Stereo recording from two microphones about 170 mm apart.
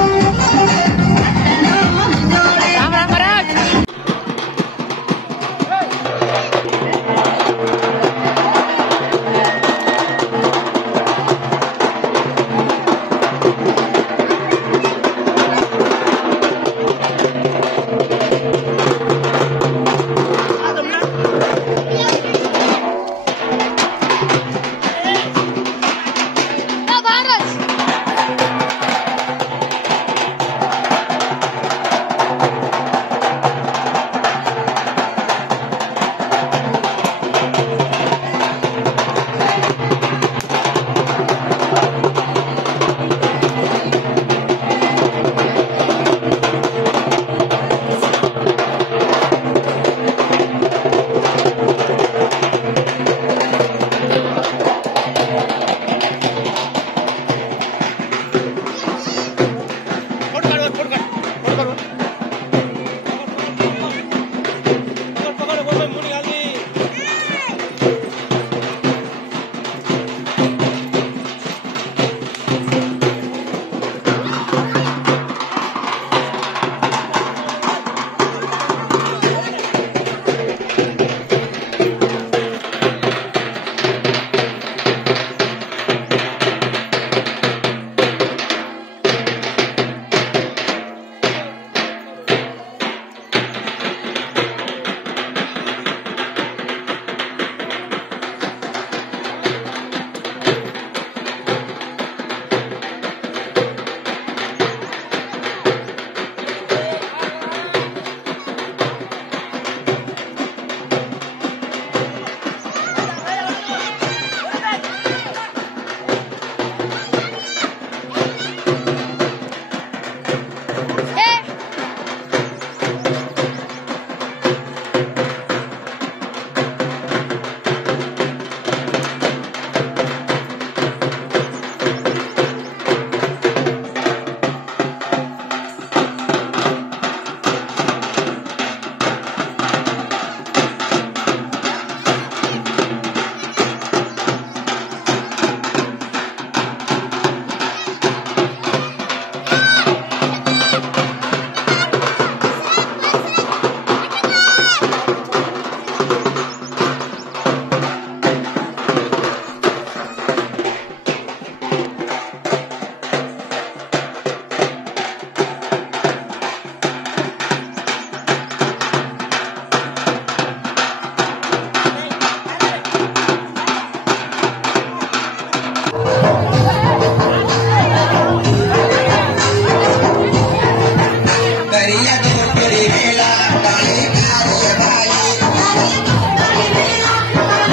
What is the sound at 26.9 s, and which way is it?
Music, 30° left (ahead or behind).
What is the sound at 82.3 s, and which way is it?
Music, centre (ahead or behind).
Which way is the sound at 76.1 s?
Centre (ahead or behind).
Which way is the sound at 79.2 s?
55° right (ahead or behind).